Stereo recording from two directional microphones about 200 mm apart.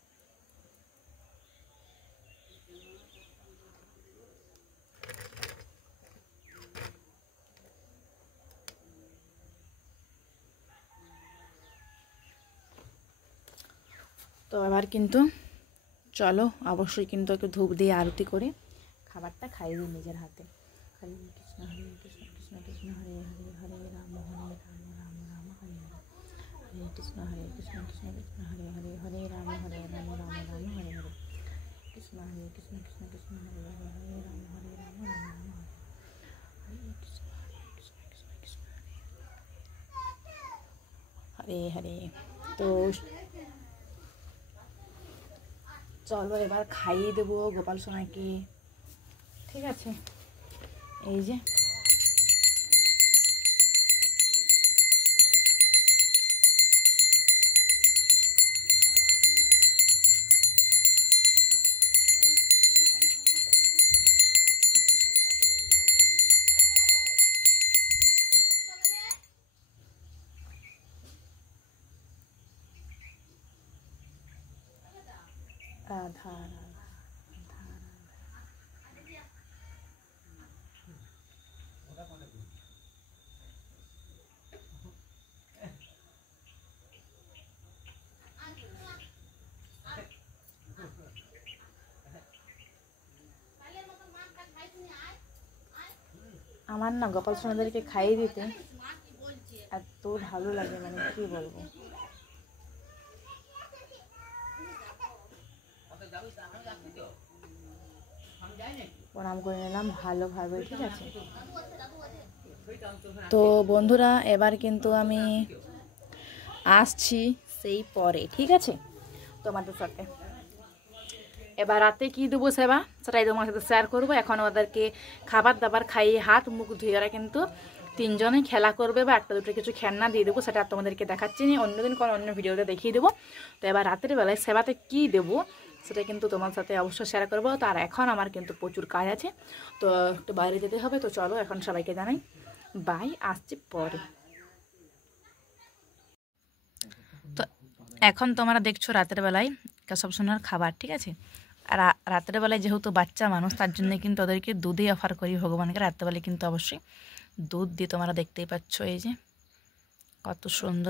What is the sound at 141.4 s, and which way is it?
Speech, 5° right (ahead or behind).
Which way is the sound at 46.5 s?
35° right (ahead or behind).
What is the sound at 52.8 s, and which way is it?
Bell, 10° left (ahead or behind).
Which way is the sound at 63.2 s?
5° left (ahead or behind).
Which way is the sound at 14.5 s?
30° left (ahead or behind).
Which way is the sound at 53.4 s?
10° right (ahead or behind).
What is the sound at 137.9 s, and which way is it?
Speech, centre (ahead or behind).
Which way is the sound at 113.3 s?
40° left (ahead or behind).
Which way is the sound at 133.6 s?
5° right (ahead or behind).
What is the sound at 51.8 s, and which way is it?
Bell, 10° right (ahead or behind).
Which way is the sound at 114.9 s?
40° left (ahead or behind).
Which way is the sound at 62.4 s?
15° right (ahead or behind).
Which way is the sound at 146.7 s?
5° right (ahead or behind).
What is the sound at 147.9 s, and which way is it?
Speech, 5° right (ahead or behind).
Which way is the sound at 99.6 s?
20° left (ahead or behind).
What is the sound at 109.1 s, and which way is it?
Speech, 20° left (ahead or behind).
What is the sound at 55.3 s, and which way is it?
Bell, 10° right (ahead or behind).